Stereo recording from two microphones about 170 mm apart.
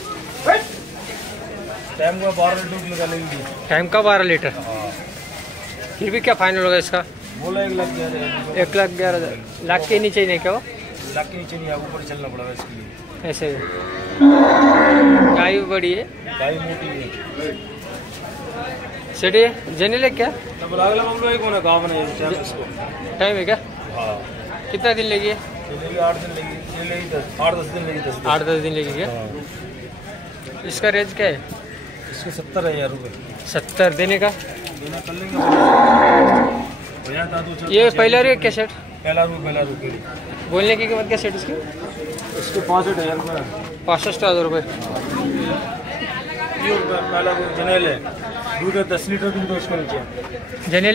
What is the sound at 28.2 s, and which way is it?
A man's voice, centre (ahead or behind).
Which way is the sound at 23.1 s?
5° left (ahead or behind).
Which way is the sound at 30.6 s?
Centre (ahead or behind).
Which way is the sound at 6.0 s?
5° right (ahead or behind).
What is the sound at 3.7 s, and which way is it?
Speech, 5° right (ahead or behind).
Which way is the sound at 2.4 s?
70° right (ahead or behind).